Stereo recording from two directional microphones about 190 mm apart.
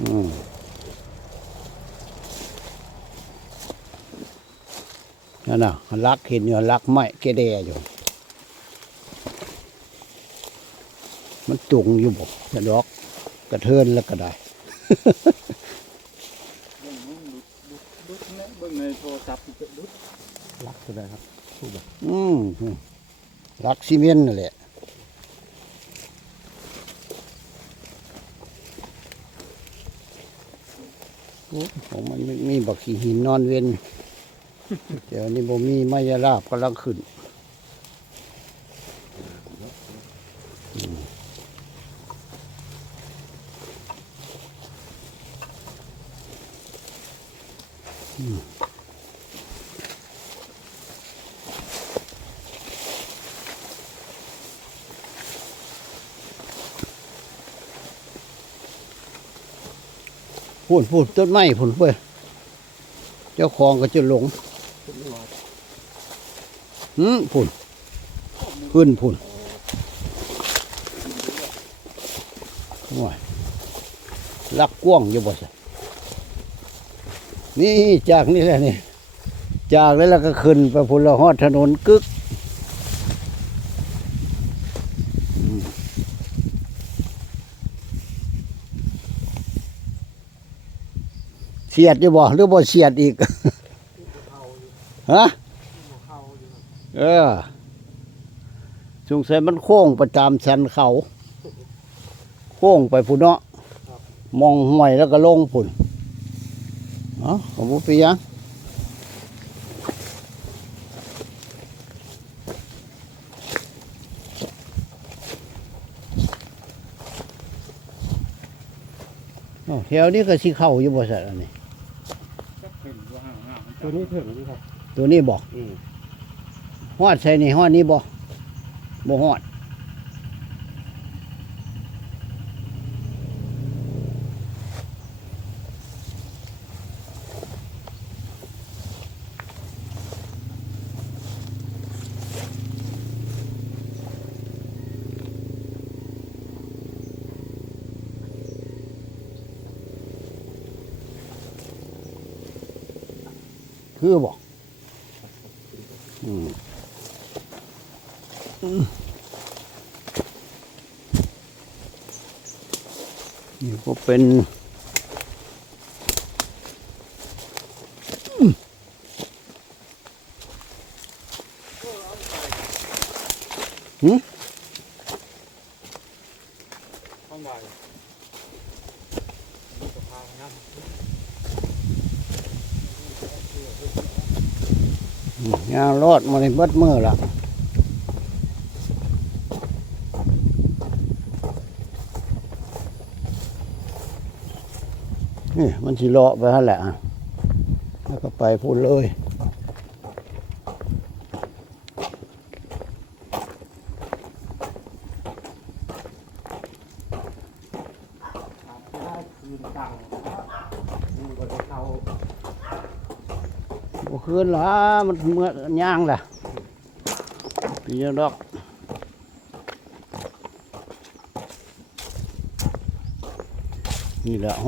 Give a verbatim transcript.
อืมนั่นน่ะลักเห็นอยู่ลักไม้เกเดอยู่มันจุงอยู่บ่จะดอกกระเทินแล้วก็ได้เบิ่งในโทรศัพท์ดุดลักก็ได้ครับถูกบ่อืมลักซีเมนต์นั่นแหละของมันมีบักขี้หินนอนเว้นเดี๋ยวนี้บ่มีไม้ยาลาบกำลังขึ้นพูดพูดต้นไม้พูดเพื่อเจ้าของก็จะหลงหืมพูดขึ้นพูดว้ายลักกว้างอยู่บ่ใช่นี่จากนี่แหละนี่จากแล้วก็ขึ้นไปพูดละฮอดถนนกึกเสียดอยู่บ่หรือบ่เสียดอีกฮะเออสงสัยมันโค้งประจำชันเขาโค้งไปพุ่นเนาะมองห้วยแล้วก็ลงพุ่นเนาะผมบ่ไปยังแถวนี้ก็สิเข้าอยู่บ่ซั่นอันนี้ตัวนี้ถึงนี่ครับตัวนี้บอกฮอดใส่นี่ฮอดนี้บ่บ่ฮอดคือบอกอืมนี่ก็เป็นหืมข้างในมีสะพานนะยางรอดมาในเบิดมือละนี่มันสิเลาะไปนั่นแหละแล้วก็ไปพูดเลยคืนละมันเมื่อย่างแหละปีนี้ดอกนี่แหละ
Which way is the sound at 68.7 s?
30° right (ahead or behind).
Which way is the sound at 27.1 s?
40° right (ahead or behind).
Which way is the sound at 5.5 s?
30° right (ahead or behind).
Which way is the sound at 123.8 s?
60° right (ahead or behind).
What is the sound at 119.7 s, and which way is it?
Speech, 45° right (ahead or behind).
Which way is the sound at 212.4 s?
20° left (ahead or behind).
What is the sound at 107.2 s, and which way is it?
Speech, 30° right (ahead or behind).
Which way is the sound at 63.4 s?
30° right (ahead or behind).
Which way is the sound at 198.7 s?
35° left (ahead or behind).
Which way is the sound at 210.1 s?
15° left (ahead or behind).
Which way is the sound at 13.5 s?
40° right (ahead or behind).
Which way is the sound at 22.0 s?
30° right (ahead or behind).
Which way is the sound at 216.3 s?
15° right (ahead or behind).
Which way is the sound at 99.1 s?
5° right (ahead or behind).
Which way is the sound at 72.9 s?
30° right (ahead or behind).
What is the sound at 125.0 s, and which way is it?
Speech, 45° right (ahead or behind).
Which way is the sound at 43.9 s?
40° left (ahead or behind).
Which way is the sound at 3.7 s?
20° right (ahead or behind).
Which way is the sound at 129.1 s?
45° right (ahead or behind).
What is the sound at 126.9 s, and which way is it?
Speech, 45° right (ahead or behind).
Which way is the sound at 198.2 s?
15° left (ahead or behind).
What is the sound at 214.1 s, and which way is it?
Speech, centre (ahead or behind).